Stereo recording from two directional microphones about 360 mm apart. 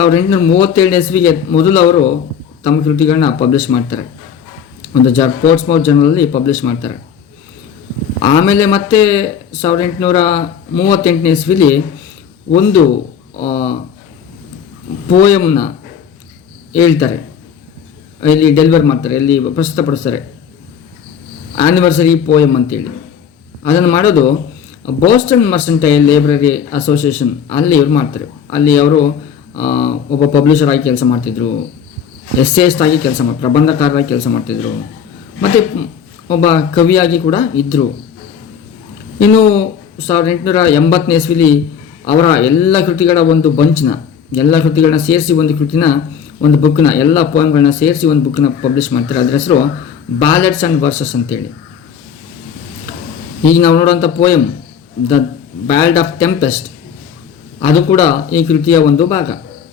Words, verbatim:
ಸಾವಿರದ ಎಂಟುನೂರ ಮೂವತ್ತೇಳನೇ ಇಸ್ವಿಗೆ ಮೊದಲು ಅವರು ತಮ್ಮ ಕೃತಿಗಳನ್ನ ಪಬ್ಲಿಷ್ ಮಾಡ್ತಾರೆ, ಒಂದು ಜ ಪೋರ್ಟ್ಸ್ಮೌತ್ ಜರ್ನಲಲ್ಲಿ ಪಬ್ಲಿಷ್ ಮಾಡ್ತಾರೆ. ಆಮೇಲೆ ಮತ್ತೆ ಸಾವಿರದ ಎಂಟುನೂರ ಮೂವತ್ತೆಂಟನೇ ಇಸ್ವಿಲಿ ಒಂದು ಪೋಯಮ್ನ ಹೇಳ್ತಾರೆ, ಇಲ್ಲಿ ಡೆಲಿವರ್ ಮಾಡ್ತಾರೆ, ಇಲ್ಲಿ ಪ್ರಸ್ತುತಪಡಿಸ್ತಾರೆ, ಆ್ಯನಿವರ್ಸರಿ ಪೋಯಮ್ ಅಂತೇಳಿ. ಅದನ್ನು ಮಾಡೋದು ಬೋಸ್ಟನ್ ಮರ್ಸೆಂಟೈಲ್ ಲೈಬ್ರರಿ ಅಸೋಸಿಯೇಷನ್ ಅಲ್ಲಿ ಇವ್ರು ಮಾಡ್ತಾರೆ. ಅಲ್ಲಿ ಅವರು ಒಬ್ಬ ಪಬ್ಲಿಷರ್ ಆಗಿ ಕೆಲಸ ಮಾಡ್ತಿದ್ರು, ಎಸ್ಸೇಸ್ಟ್ ಆಗಿ ಕೆಲಸ ಮಾಡಿ ಪ್ರಬಂಧಕಾರರಾಗಿ ಕೆಲಸ ಮಾಡ್ತಿದ್ರು, ಮತ್ತು ಒಬ್ಬ ಕವಿಯಾಗಿ ಕೂಡ ಇದ್ದರು. ಇನ್ನು ಸಾವಿರದ ಎಂಟುನೂರ ಎಂಬತ್ತನೇ ಇಸ್ವಿಲಿ ಅವರ ಎಲ್ಲ ಕೃತಿಗಳ ಒಂದು ಬಂಚ್ನ ಎಲ್ಲ ಕೃತಿಗಳನ್ನ ಸೇರಿಸಿ ಒಂದು ಕೃತಿನ ಒಂದು ಬುಕ್ನ ಎಲ್ಲ ಪೋಯಮ್ಗಳನ್ನ ಸೇರಿಸಿ ಒಂದು ಬುಕ್ನ ಪಬ್ಲಿಷ್ ಮಾಡ್ತಾರೆ. ಅದರ ಹೆಸರು ಬ್ಯಾಲೆಡ್ಸ್ ಆ್ಯಂಡ್ ವರ್ಸಸ್ ಅಂತೇಳಿ. ಈಗ ನಾವು ನೋಡೋಂಥ poem the baled of tempest ಅದು ಕೂಡ ಈ ಕೃತಿಯ ಒಂದು ಭಾಗ.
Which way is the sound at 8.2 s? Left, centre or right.
Centre.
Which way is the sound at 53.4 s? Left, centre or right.
Centre.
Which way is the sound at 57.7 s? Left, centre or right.
Centre.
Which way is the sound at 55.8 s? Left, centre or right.
Centre.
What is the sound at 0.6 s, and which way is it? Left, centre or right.
Speech, centre.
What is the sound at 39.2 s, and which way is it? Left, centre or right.
A man's voice, centre.